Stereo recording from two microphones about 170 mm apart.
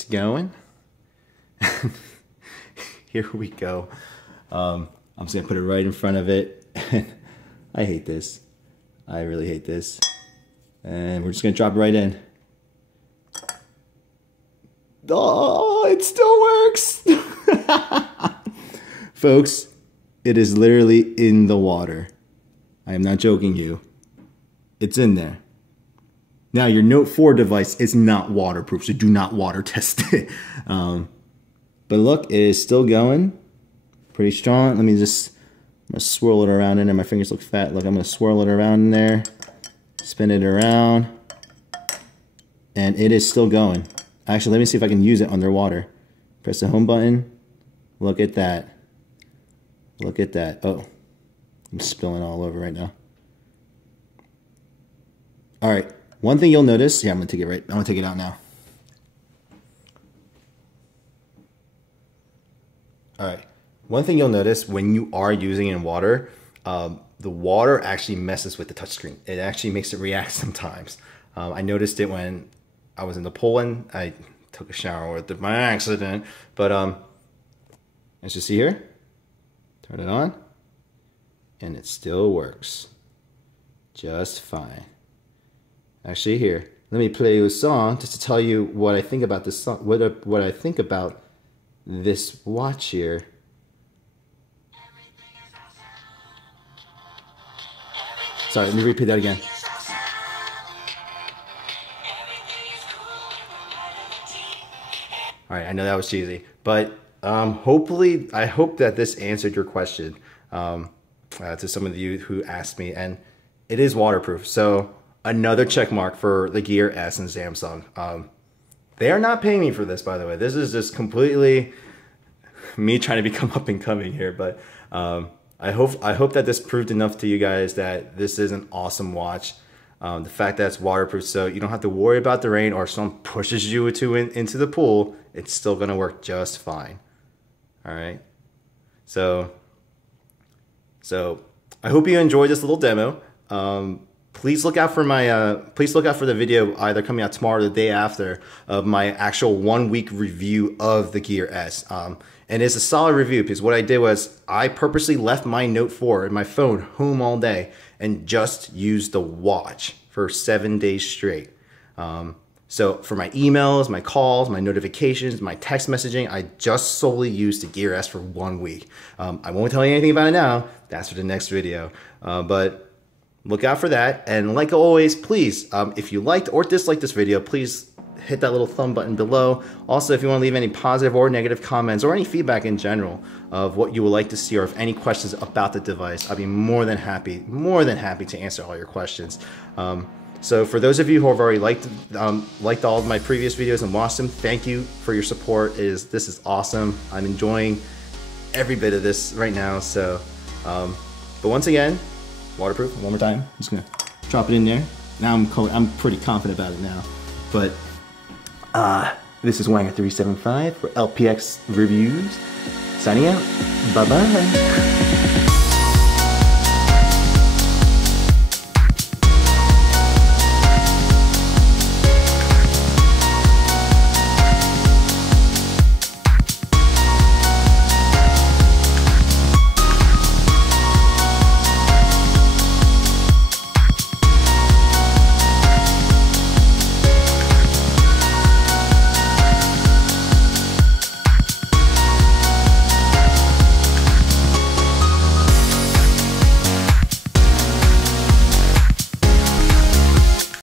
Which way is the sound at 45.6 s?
25° left (ahead or behind).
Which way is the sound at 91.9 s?
30° left (ahead or behind).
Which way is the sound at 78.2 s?
40° left (ahead or behind).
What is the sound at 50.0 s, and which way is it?
Speech, 25° left (ahead or behind).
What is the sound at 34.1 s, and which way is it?
Speech, 20° left (ahead or behind).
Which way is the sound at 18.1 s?
20° left (ahead or behind).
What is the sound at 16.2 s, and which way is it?
Female singing, 85° left.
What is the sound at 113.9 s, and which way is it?
Speech, 15° left (ahead or behind).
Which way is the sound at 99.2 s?
20° right (ahead or behind).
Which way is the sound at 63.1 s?
30° left (ahead or behind).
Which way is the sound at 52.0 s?
25° left (ahead or behind).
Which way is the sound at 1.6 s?
15° left (ahead or behind).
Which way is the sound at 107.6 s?
5° left (ahead or behind).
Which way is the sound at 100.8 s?
50° right (ahead or behind).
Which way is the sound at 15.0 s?
90° left.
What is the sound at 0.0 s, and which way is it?
Speech, 10° left (ahead or behind).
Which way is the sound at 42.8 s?
25° left (ahead or behind).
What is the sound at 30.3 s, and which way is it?
Speech, 15° left (ahead or behind).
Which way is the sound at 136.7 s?
Centre (ahead or behind).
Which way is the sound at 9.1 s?
35° left (ahead or behind).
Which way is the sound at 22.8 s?
25° left (ahead or behind).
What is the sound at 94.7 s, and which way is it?
Music, 20° right (ahead or behind).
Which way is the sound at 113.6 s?
15° left (ahead or behind).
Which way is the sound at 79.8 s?
35° left (ahead or behind).